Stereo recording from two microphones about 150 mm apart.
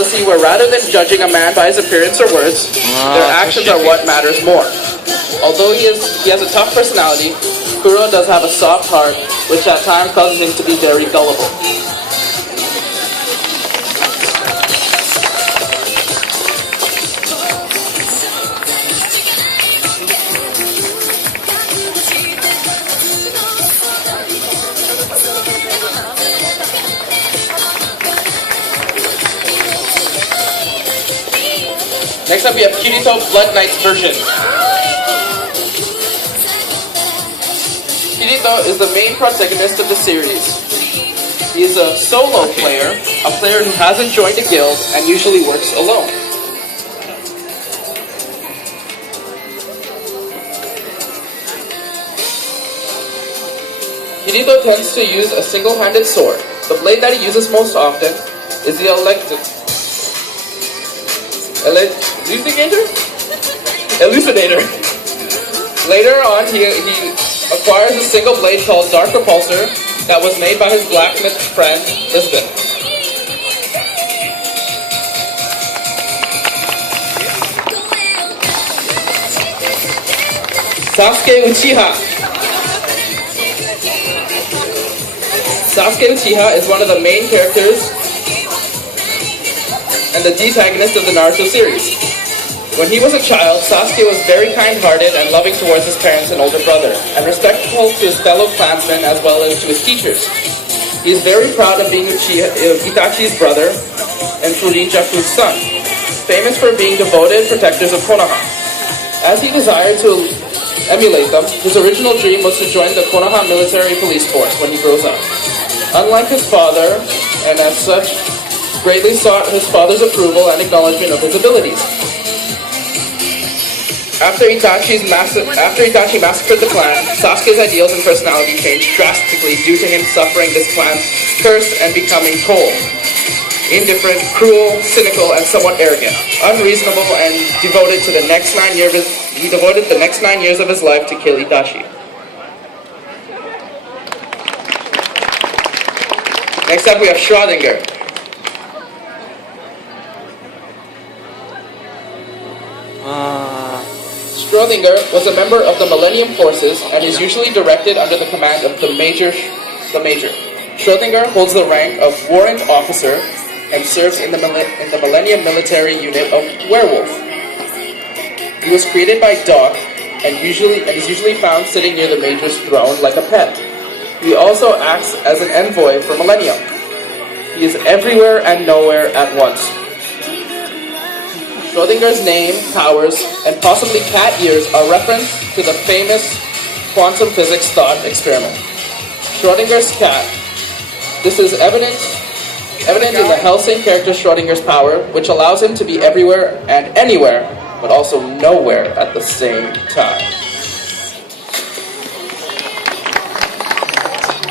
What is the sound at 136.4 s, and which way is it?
Speech, 65° left (ahead or behind).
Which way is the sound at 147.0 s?
75° left (ahead or behind).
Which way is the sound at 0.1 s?
10° left (ahead or behind).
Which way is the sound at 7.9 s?
30° left (ahead or behind).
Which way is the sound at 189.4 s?
35° left (ahead or behind).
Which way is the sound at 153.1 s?
Centre (ahead or behind).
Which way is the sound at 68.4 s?
50° left (ahead or behind).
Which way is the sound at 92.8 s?
55° left (ahead or behind).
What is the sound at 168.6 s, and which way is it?
A woman's voice, 60° left (ahead or behind).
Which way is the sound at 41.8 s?
25° left (ahead or behind).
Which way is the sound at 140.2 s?
65° left (ahead or behind).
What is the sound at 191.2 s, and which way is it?
Speech, 35° left (ahead or behind).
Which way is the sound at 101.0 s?
30° left (ahead or behind).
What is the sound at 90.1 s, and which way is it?
Speech, 40° left (ahead or behind).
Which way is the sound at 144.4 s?
60° left (ahead or behind).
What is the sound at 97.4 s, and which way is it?
Speech, 50° left (ahead or behind).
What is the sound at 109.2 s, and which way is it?
Speech, 25° left (ahead or behind).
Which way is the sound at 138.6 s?
60° left (ahead or behind).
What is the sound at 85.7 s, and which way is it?
Speech, 50° left (ahead or behind).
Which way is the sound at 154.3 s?
30° left (ahead or behind).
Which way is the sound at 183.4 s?
35° left (ahead or behind).